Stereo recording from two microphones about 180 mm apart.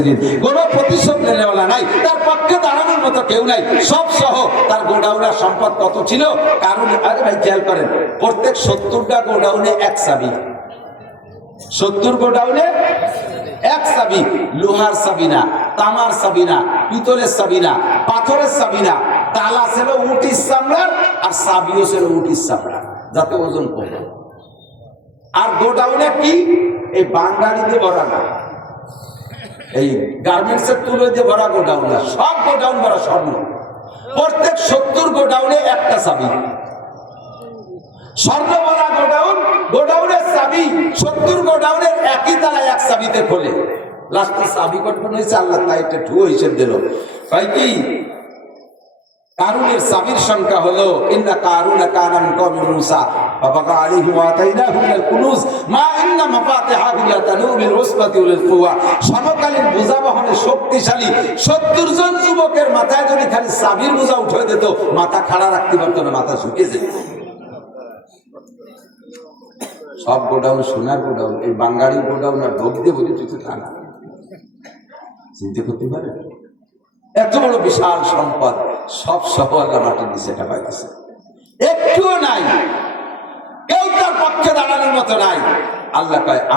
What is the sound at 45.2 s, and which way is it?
A man's voice, 30° left (ahead or behind).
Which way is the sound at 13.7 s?
30° left (ahead or behind).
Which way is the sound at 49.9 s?
30° left (ahead or behind).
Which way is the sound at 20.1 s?
30° left (ahead or behind).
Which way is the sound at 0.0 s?
30° left (ahead or behind).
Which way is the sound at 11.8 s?
30° left (ahead or behind).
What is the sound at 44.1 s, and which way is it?
A man's voice, 10° left (ahead or behind).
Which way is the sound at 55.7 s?
30° left (ahead or behind).